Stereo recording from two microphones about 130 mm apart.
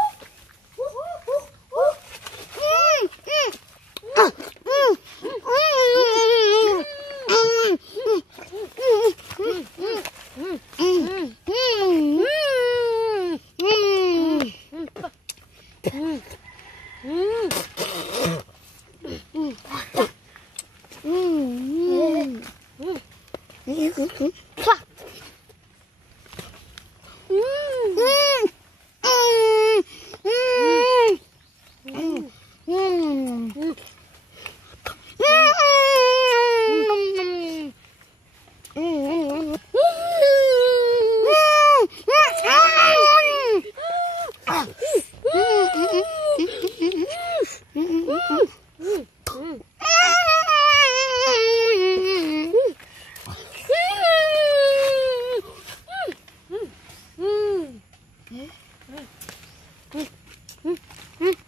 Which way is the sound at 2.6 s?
55° left (ahead or behind).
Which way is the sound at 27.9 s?
20° left (ahead or behind).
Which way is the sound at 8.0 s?
40° left (ahead or behind).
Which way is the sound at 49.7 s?
10° left (ahead or behind).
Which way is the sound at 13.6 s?
50° left (ahead or behind).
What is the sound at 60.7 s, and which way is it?
Clip-clop, 25° right (ahead or behind).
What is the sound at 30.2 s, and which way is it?
Baby cry, 15° left (ahead or behind).